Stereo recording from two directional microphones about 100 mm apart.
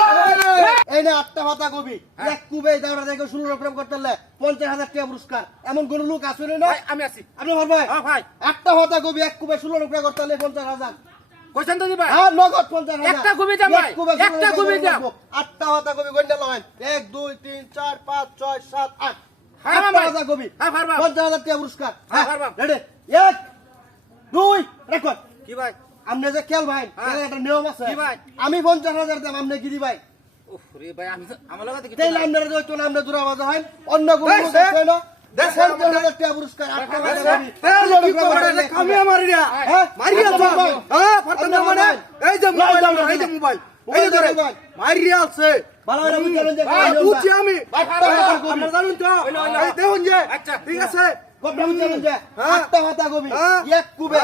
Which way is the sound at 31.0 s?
45° left (ahead or behind).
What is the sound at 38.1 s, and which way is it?
A man's voice, 35° left (ahead or behind).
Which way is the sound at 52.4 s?
40° left (ahead or behind).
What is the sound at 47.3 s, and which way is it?
A man's voice, 40° left (ahead or behind).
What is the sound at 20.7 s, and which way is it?
A man's voice, 40° left (ahead or behind).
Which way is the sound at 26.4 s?
40° left (ahead or behind).